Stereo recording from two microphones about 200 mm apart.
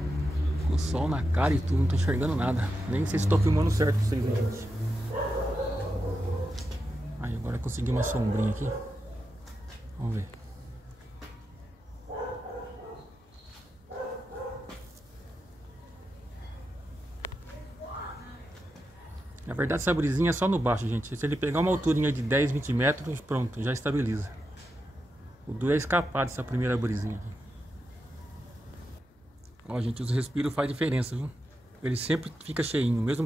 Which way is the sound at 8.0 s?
40° right (ahead or behind).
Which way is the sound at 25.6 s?
10° right (ahead or behind).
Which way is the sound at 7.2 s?
10° right (ahead or behind).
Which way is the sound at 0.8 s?
5° right (ahead or behind).